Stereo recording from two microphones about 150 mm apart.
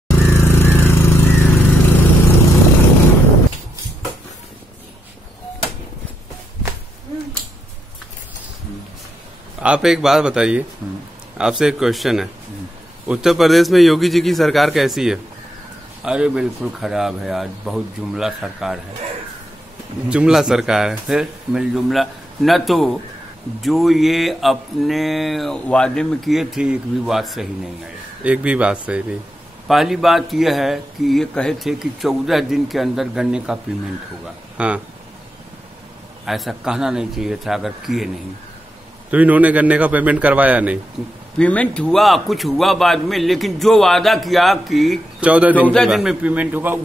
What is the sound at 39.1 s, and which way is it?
Speech, 10° right (ahead or behind).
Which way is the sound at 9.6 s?
5° right (ahead or behind).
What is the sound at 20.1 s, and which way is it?
Speech, 5° right (ahead or behind).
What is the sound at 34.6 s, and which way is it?
Speech, 10° right (ahead or behind).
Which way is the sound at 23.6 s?
Centre (ahead or behind).